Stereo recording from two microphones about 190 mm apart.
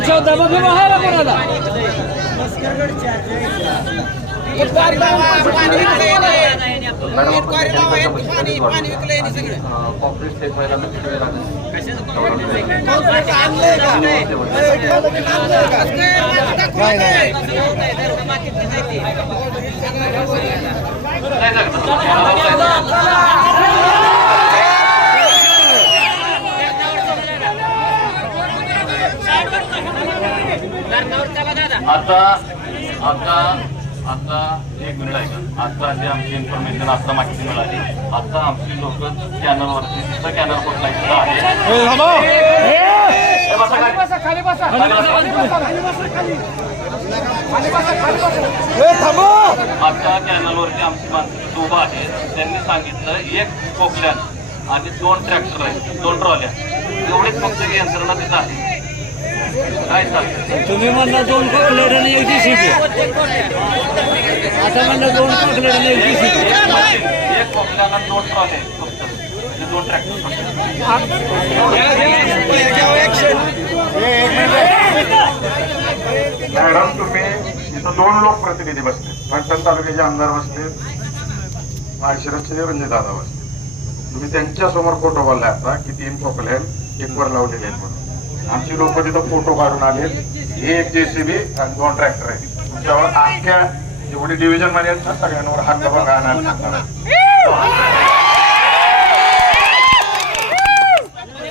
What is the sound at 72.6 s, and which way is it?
Speech, 55° right (ahead or behind).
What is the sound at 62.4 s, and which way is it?
Speech, 50° right (ahead or behind).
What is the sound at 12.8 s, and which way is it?
Speech, 60° right (ahead or behind).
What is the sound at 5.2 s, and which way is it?
Speech, 55° right (ahead or behind).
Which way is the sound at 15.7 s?
55° right (ahead or behind).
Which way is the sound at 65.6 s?
30° right (ahead or behind).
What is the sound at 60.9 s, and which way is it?
Speech, 35° right (ahead or behind).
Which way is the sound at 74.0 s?
10° right (ahead or behind).